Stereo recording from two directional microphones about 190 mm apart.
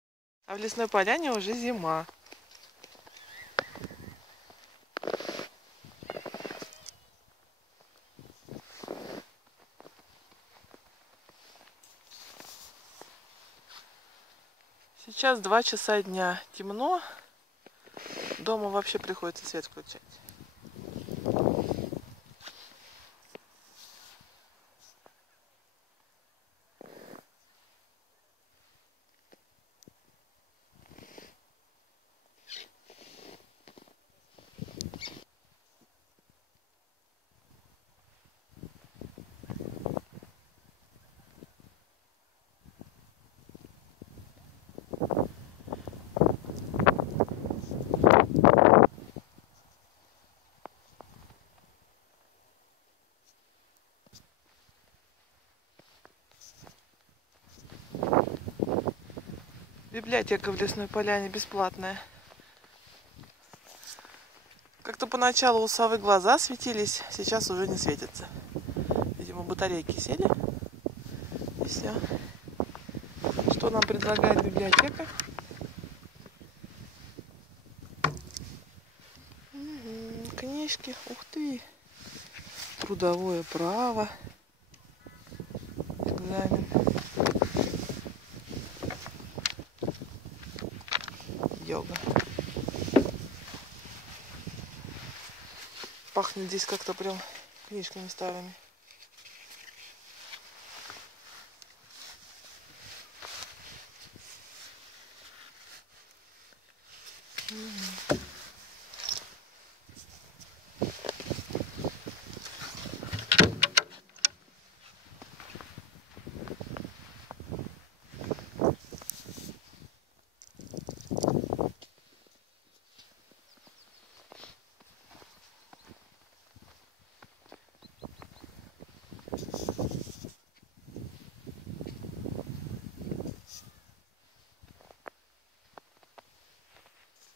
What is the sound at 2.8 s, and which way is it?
Walk, 20° left (ahead or behind).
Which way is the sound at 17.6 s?
50° right (ahead or behind).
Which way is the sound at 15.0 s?
10° right (ahead or behind).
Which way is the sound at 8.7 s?
20° left (ahead or behind).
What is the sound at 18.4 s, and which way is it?
Speech, 10° right (ahead or behind).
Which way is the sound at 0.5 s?
Centre (ahead or behind).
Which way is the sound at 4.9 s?
20° left (ahead or behind).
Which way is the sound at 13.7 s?
25° right (ahead or behind).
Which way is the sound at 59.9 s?
5° left (ahead or behind).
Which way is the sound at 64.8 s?
15° right (ahead or behind).